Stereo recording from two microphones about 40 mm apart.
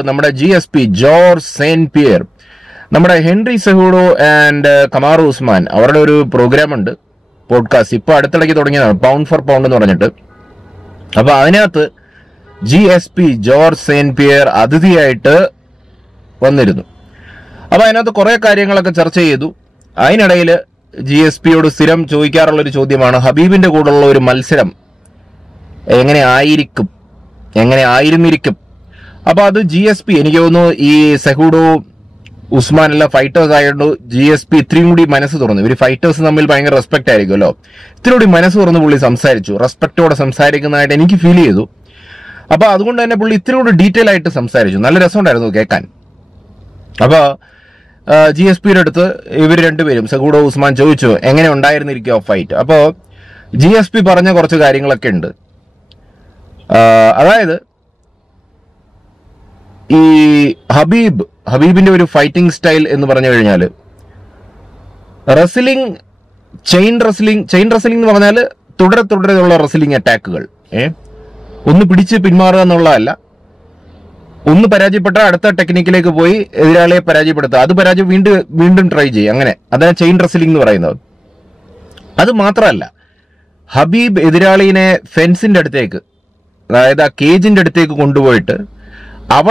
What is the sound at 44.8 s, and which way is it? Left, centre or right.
A man's voice, centre.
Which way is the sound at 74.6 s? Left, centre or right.
Centre.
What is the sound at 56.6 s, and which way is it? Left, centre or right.
A man's voice, centre.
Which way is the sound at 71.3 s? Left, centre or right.
Centre.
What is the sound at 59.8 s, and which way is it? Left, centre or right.
A man's voice, centre.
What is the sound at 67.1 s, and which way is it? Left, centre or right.
A man's voice, centre.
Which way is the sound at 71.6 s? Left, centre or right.
Centre.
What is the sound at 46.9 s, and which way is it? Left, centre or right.
A man's voice, centre.